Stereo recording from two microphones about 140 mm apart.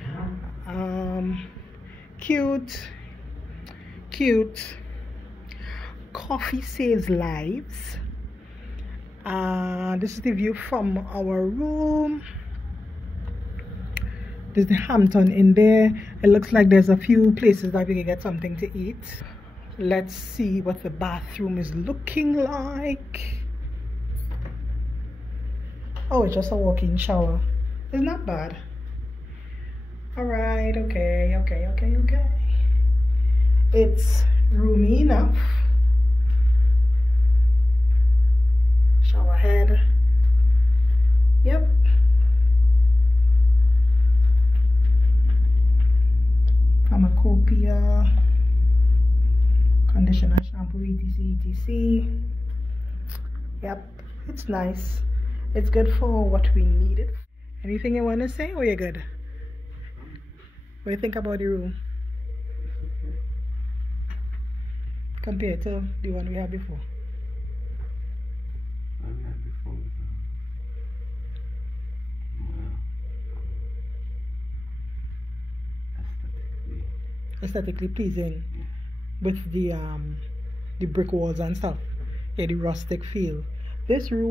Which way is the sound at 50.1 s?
5° right (ahead or behind).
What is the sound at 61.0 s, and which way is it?
Speech, 50° right (ahead or behind).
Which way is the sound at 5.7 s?
Centre (ahead or behind).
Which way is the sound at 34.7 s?
5° right (ahead or behind).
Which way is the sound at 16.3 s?
10° right (ahead or behind).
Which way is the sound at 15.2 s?
15° right (ahead or behind).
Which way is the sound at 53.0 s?
15° right (ahead or behind).